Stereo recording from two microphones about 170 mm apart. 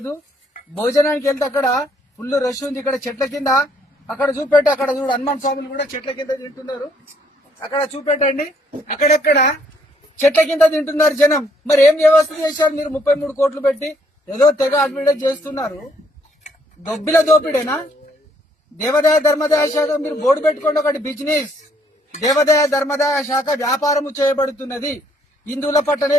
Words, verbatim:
భోజనానికి వెళ్తే అక్కడ ఫుల్ రష్ ఉంది. ఇక్కడ చెట్ల కింద అక్కడ చూపెట్టి అక్కడ చూడు హనుమాన్ స్వామిని కూడా చెట్ల కింద తింటున్నారు. అక్కడ చూపెట్టండి అక్కడెక్కడ చెట్ల కింద తింటున్నారు జనం. మరి ఏం వ్యవస్థ చేశారు మీరు? ముప్పై మూడు కోట్లు పెట్టి ఏదో తెగ అడ్వర్టైజ్ చేస్తున్నారు. దొబ్బిల దోపిడేనా? దేవాదాయ ధర్మాదాయ శాఖ మీరు బోర్డు పెట్టుకోండి. ఒకటి బిజినెస్ దేవాదాయ ధర్మాదాయ శాఖ వ్యాపారము చేయబడుతున్నది హిందువుల పట్టనే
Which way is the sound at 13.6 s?
Centre (ahead or behind).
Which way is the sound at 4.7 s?
10° right (ahead or behind).